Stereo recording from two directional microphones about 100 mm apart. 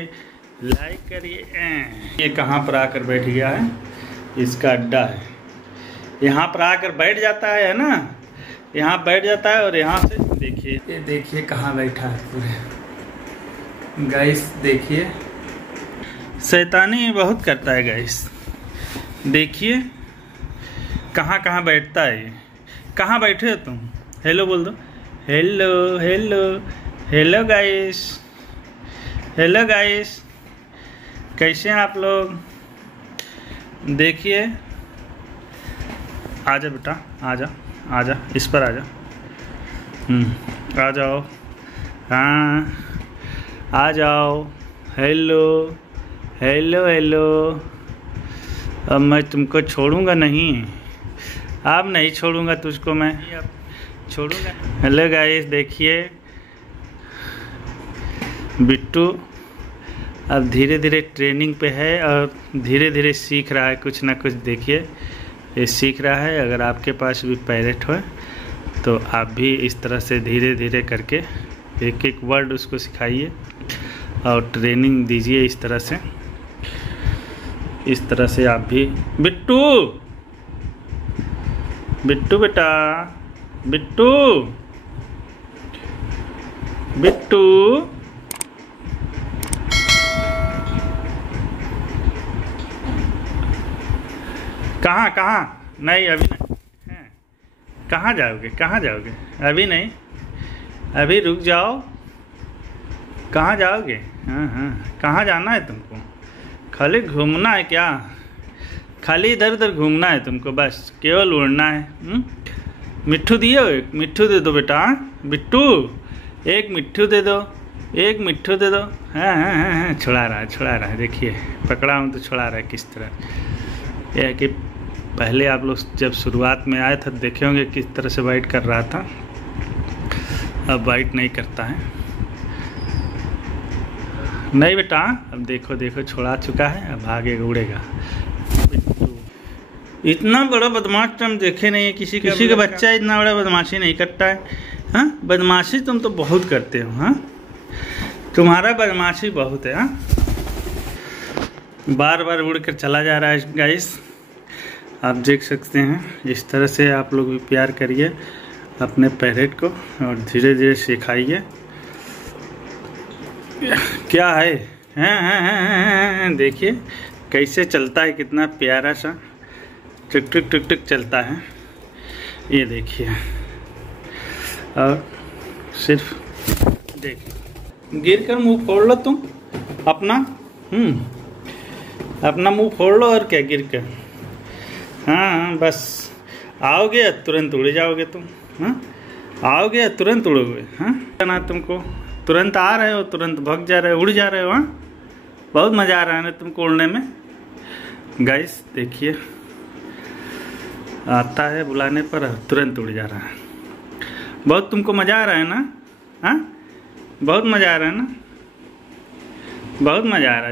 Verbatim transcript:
Like करिए। ये कहाँ पर आकर बैठ गया है, इसका अड्डा है। यहाँ पर आकर बैठ जाता है ना, यहाँ बैठ जाता है और यहाँ से देखिए, ये देखिए कहाँ बैठा है पूरे। गाइस देखिए, शैतानी बहुत करता है गाइस। देखिए कहाँ कहाँ बैठता है ये। कहाँ बैठे हो तुम? हेलो बोल दो। Hello hello hello guys, hello guys, कैसे हैं आप लोग? देखिए, आजा बेटा, आजा आजा, इस पर आजा। हम्म आ जाओ, हाँ आ जाओ। Hello hello hello. अब मैं तुमको छोड़ूंगा नहीं, अब नहीं छोड़ूंगा तुझको मैं, अब छोड़ूंगा। हेलो गाइस देखिए, बिट्टू अब धीरे धीरे ट्रेनिंग पे है और धीरे धीरे सीख रहा है कुछ ना कुछ। देखिए ये सीख रहा है। अगर आपके पास भी पैरेट हो तो आप भी इस तरह से धीरे धीरे करके एक एक वर्ड उसको सिखाइए और ट्रेनिंग दीजिए इस तरह से। इस तरह से आप भी। बिट्टू बिट्टू बेटा, बिट्टू बिट्टू कहाँ कहाँ? नहीं अभी नहीं है। कहाँ जाओगे, कहाँ जाओगे? अभी नहीं, अभी रुक जाओ। कहाँ जाओगे? हाँ हाँ, कहाँ जाना है तुमको? खाली घूमना है क्या? खाली इधर उधर घूमना है तुमको, बस केवल उड़ना है। हुँ? मिट्ठू दिए हो? एक मिट्ठू दे दो बेटा। बिट्टू एक मिट्ठू दे दो, एक मिट्ठू दे दो। हाँ हाँ हाँ हाँ, छुड़ा रहा है, छुड़ा रहा है। देखिए पकड़ा हूँ तो छुड़ा रहा है किस तरह। यह है कि पहले आप लोग जब शुरुआत में आए थे देखे होंगे किस तरह से वाइट कर रहा था, अब वाइट नहीं करता है। नहीं बेटा, अब देखो देखो छोड़ा चुका है, अब आगे उड़ेगा। इतना बड़ा बदमाश तो हम देखे नहीं है किसी किसी का बच्चा इतना बड़ा बदमाशी नहीं करता है। हाँ बदमाशी तुम तो बहुत करते हो। हाँ तुम्हारा बदमाशी बहुत है। हाँ बार बार उड़ कर चला जा रहा है गाइस, आप देख सकते हैं। इस तरह से आप लोग भी प्यार करिए अपने पैरेट को और धीरे धीरे सिखाइए। क्या है? हैं हैं हैं, देखिए कैसे चलता है, कितना प्यारा सा टुक टुक टुक टुक चलता है। ये देखिए, और सिर्फ देखिए, गिर कर मुँह फोड़ लो तुम अपना। हम्म अपना मुंह फोड़ लो और क्या, गिर कर। हाँ बस आओगे तुरंत उड़ जाओगे तुम। हाँ आओगे तुरंत उड़ोगे। हाँ ना तुमको तुरंत आ रहे हो, तुरंत भाग जा रहे हो, उड़ जा रहे हो। हाँ बहुत मज़ा आ रहा है ना तुमको उड़ने में। गाइस देखिए, आता है बुलाने पर तुरंत उड़ जा रहा है। बहुत तुमको मज़ा आ रहा है ना? हाँ बहुत मज़ा आ रहा है ना, बहुत मज़ा आ रहा है।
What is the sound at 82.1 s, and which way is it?
A man's voice, 5° left (ahead or behind).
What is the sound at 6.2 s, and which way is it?
A man's voice, 15° left (ahead or behind).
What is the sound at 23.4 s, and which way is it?
Speech, 20° left (ahead or behind).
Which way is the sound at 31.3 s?
20° left (ahead or behind).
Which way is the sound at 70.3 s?
25° left (ahead or behind).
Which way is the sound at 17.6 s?
30° left (ahead or behind).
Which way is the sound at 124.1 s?
30° left (ahead or behind).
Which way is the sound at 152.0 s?
10° left (ahead or behind).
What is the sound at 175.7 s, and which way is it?
Speech, 15° left (ahead or behind).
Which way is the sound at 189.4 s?
15° left (ahead or behind).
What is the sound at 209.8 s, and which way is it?
Speech, 10° left (ahead or behind).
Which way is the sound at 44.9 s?
20° left (ahead or behind).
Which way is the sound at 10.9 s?
25° right (ahead or behind).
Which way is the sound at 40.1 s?
10° left (ahead or behind).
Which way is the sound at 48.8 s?
25° left (ahead or behind).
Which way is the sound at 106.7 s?
20° left (ahead or behind).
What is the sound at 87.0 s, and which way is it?
Speech, 5° left (ahead or behind).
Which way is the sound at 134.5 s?
35° left (ahead or behind).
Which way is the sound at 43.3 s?
25° left (ahead or behind).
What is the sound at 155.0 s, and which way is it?
A man's voice, 15° left (ahead or behind).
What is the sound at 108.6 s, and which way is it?
A man's voice, 40° left (ahead or behind).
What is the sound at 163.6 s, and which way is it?
Speech, 25° left (ahead or behind).